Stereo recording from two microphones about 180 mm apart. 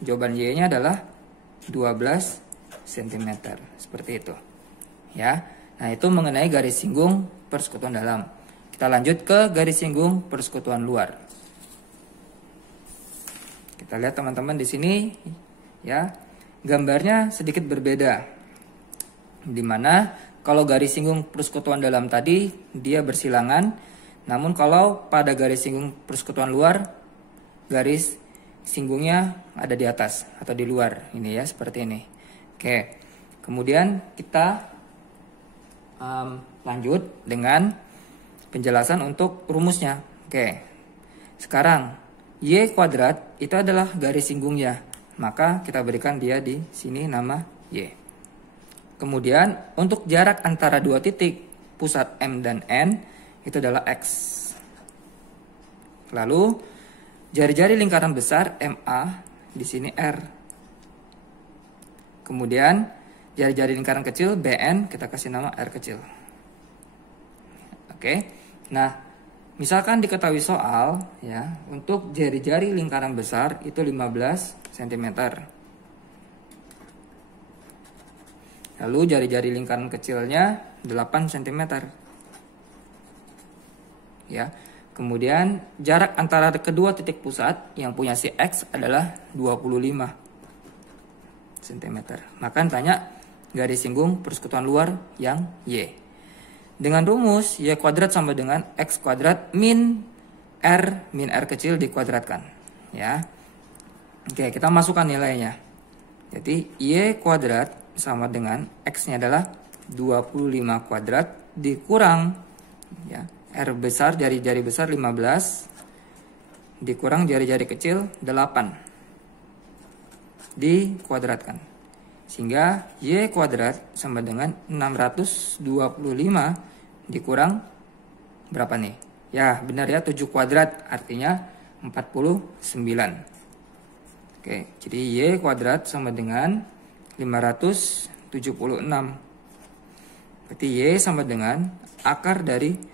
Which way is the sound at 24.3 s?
60° right (ahead or behind).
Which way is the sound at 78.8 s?
60° right (ahead or behind).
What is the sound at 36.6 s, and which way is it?
A man's voice, 45° right (ahead or behind).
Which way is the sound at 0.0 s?
65° right (ahead or behind).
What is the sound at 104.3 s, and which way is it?
Speech, 65° right (ahead or behind).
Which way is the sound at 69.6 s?
60° right (ahead or behind).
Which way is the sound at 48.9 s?
60° right (ahead or behind).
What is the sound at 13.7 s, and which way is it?
Speech, 60° right (ahead or behind).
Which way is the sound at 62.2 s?
65° right (ahead or behind).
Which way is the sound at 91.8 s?
65° right (ahead or behind).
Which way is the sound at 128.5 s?
65° right (ahead or behind).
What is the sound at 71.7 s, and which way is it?
Speech, 55° right (ahead or behind).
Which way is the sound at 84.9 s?
60° right (ahead or behind).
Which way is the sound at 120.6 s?
70° right (ahead or behind).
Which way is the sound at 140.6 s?
70° right (ahead or behind).